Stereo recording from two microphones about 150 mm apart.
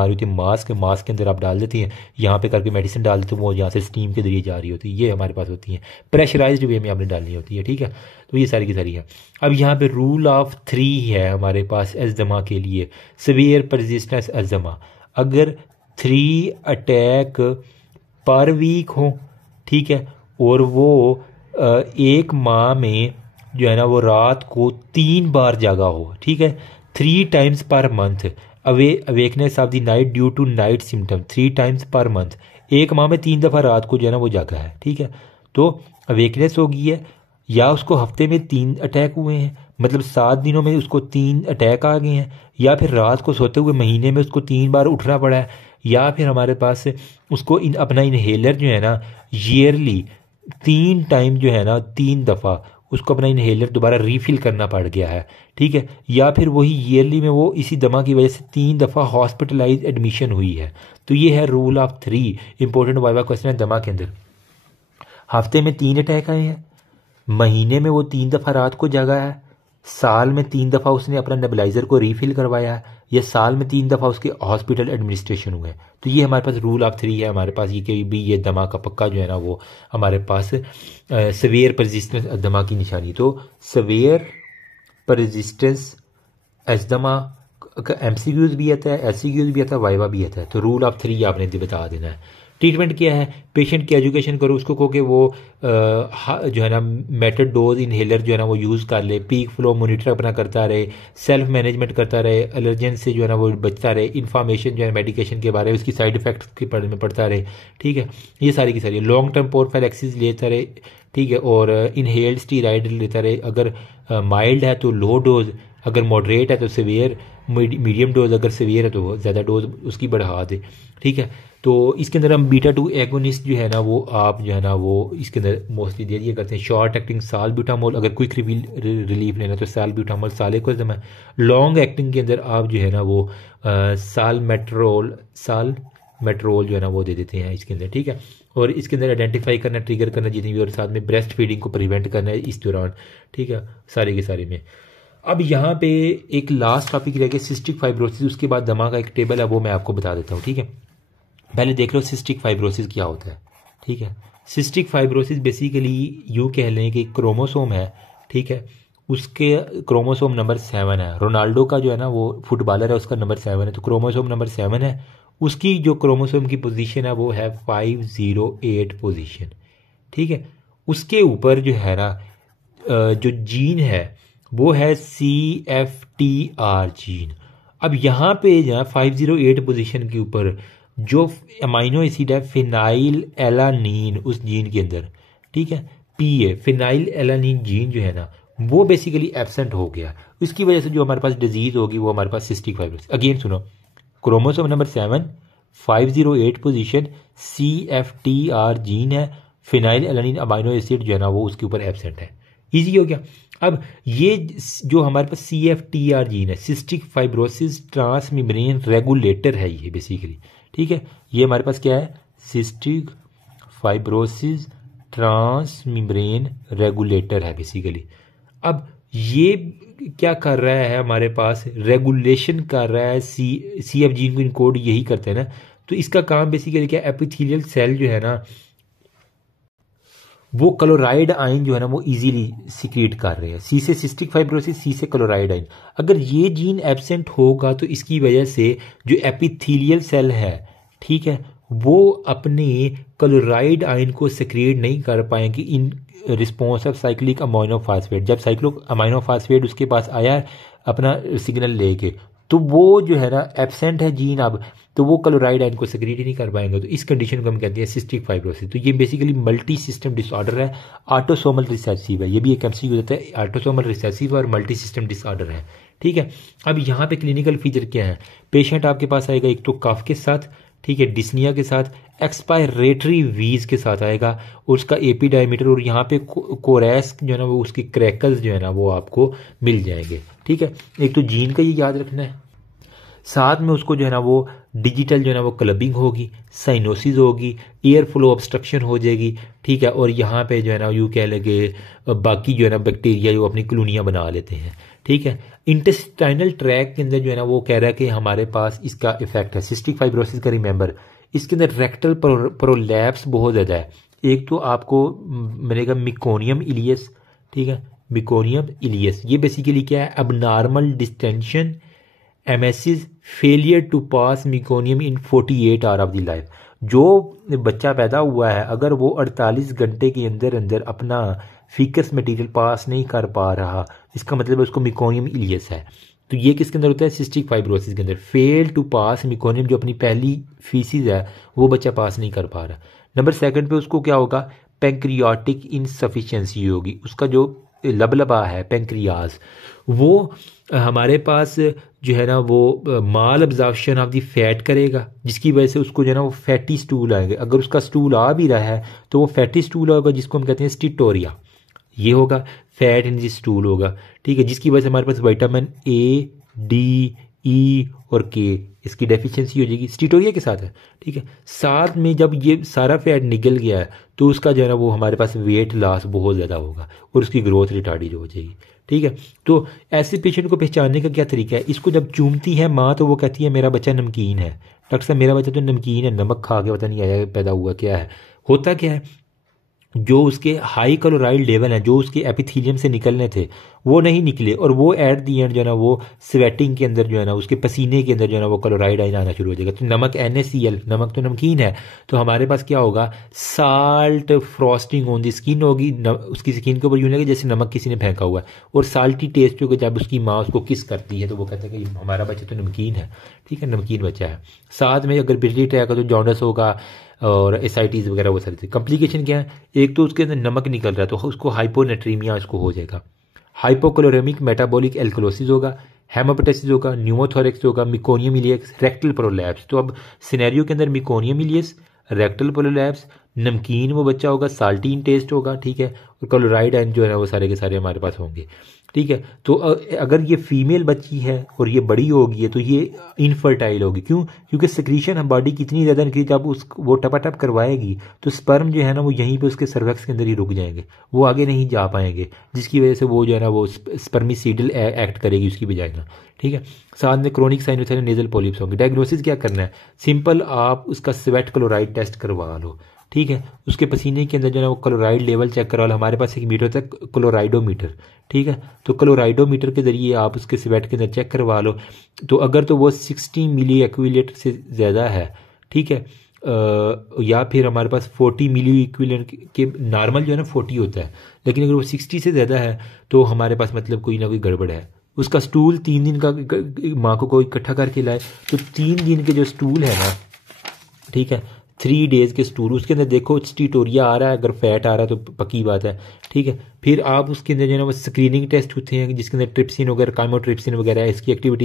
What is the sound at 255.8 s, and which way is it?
Speech, 60° left (ahead or behind).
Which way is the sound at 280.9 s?
20° left (ahead or behind).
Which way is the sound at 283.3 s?
20° left (ahead or behind).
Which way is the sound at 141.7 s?
35° left (ahead or behind).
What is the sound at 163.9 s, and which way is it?
A man's voice, 40° left (ahead or behind).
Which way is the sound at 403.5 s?
50° left (ahead or behind).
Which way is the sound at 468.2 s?
40° left (ahead or behind).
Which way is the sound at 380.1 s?
55° left (ahead or behind).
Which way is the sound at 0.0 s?
45° left (ahead or behind).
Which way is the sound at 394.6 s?
55° left (ahead or behind).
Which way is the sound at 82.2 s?
30° left (ahead or behind).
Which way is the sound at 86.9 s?
25° left (ahead or behind).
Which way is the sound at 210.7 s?
35° left (ahead or behind).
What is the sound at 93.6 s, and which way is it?
Speech, 45° left (ahead or behind).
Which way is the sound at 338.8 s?
30° left (ahead or behind).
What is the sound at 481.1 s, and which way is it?
Speech, 35° left (ahead or behind).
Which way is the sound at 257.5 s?
60° left (ahead or behind).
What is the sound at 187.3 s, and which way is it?
Speech, 60° left (ahead or behind).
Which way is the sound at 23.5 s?
50° left (ahead or behind).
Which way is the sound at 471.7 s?
55° left (ahead or behind).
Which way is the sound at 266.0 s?
50° left (ahead or behind).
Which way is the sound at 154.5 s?
55° left (ahead or behind).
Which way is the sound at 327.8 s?
40° left (ahead or behind).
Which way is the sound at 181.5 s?
45° left (ahead or behind).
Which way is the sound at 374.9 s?
45° left (ahead or behind).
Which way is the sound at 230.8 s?
35° left (ahead or behind).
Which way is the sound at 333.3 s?
5° left (ahead or behind).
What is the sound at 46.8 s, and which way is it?
Speech, 65° left (ahead or behind).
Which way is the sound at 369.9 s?
40° left (ahead or behind).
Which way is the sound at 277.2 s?
60° left (ahead or behind).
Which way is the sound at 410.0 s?
5° right (ahead or behind).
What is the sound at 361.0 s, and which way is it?
Speech, 55° left (ahead or behind).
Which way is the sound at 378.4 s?
55° left (ahead or behind).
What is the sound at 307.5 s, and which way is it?
Speech, 35° left (ahead or behind).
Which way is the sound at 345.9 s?
20° left (ahead or behind).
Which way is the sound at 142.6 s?
65° left (ahead or behind).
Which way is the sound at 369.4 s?
55° left (ahead or behind).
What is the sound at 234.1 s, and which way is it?
Speech, 20° left (ahead or behind).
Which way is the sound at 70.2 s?
25° left (ahead or behind).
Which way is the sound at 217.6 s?
50° left (ahead or behind).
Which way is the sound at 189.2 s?
35° left (ahead or behind).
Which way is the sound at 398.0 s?
45° left (ahead or behind).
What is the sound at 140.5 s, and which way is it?
Speech, 55° left (ahead or behind).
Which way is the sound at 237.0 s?
55° left (ahead or behind).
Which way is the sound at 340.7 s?
65° left (ahead or behind).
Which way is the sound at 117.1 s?
45° left (ahead or behind).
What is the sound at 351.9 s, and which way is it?
Speech, 50° left (ahead or behind).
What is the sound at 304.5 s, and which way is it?
Speech, 10° left (ahead or behind).